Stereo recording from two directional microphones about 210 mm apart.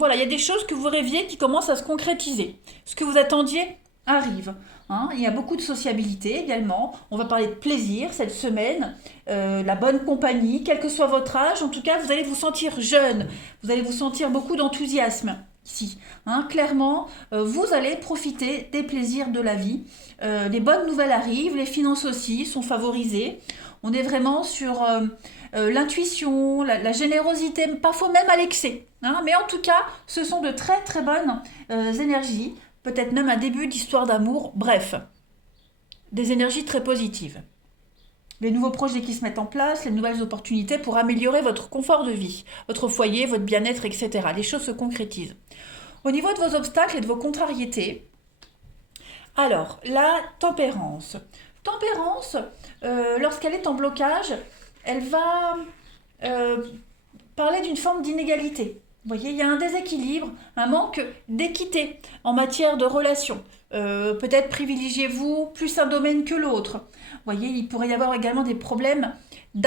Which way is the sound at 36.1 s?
40° right (ahead or behind).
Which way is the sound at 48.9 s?
30° right (ahead or behind).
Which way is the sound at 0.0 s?
30° right (ahead or behind).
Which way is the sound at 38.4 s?
45° right (ahead or behind).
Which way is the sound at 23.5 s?
45° right (ahead or behind).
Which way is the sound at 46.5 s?
45° right (ahead or behind).